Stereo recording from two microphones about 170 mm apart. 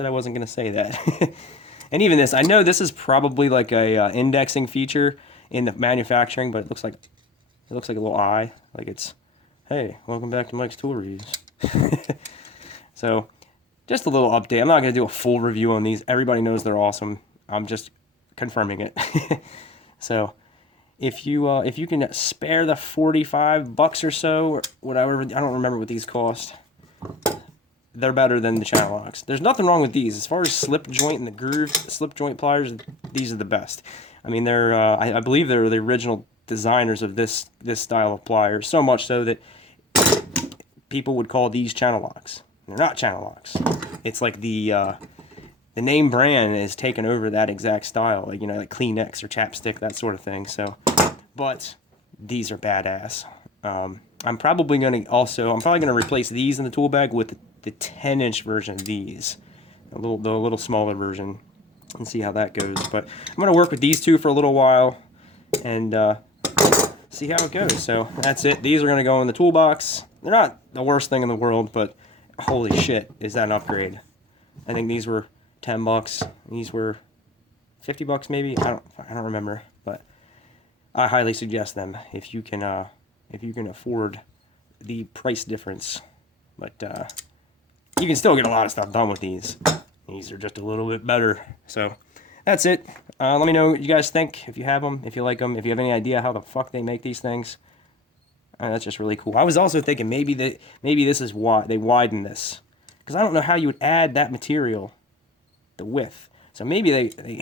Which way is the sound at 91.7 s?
60° left (ahead or behind).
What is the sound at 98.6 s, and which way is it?
Speech, 35° left (ahead or behind).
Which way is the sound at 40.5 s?
35° left (ahead or behind).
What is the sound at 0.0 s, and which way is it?
Speech, 40° left (ahead or behind).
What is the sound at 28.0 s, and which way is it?
Speech, 35° left (ahead or behind).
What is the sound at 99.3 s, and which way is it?
Speech, 50° left (ahead or behind).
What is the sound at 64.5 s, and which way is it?
Speech, 35° left (ahead or behind).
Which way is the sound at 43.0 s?
30° left (ahead or behind).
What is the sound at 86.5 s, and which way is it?
Speech, 40° left (ahead or behind).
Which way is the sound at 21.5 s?
35° left (ahead or behind).